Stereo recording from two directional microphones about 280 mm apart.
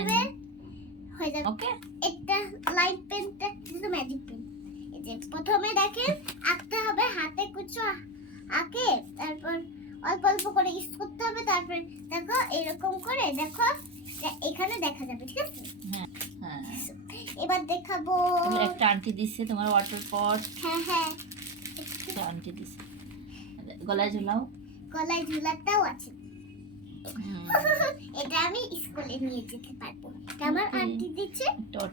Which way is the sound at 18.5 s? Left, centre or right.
Right.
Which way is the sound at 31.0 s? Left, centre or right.
Centre.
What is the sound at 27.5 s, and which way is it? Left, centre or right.
A child's voice, centre.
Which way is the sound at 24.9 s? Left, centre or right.
Centre.